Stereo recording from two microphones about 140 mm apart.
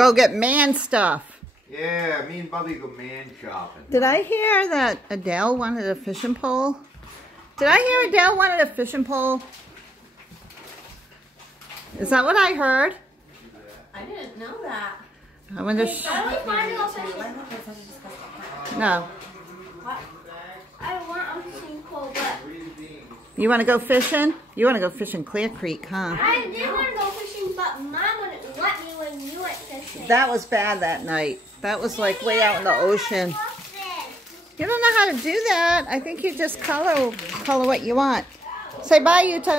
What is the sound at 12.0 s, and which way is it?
Speech, 10° right (ahead or behind).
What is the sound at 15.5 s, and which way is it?
Speech, 10° right (ahead or behind).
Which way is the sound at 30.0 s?
20° right (ahead or behind).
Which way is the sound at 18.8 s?
10° right (ahead or behind).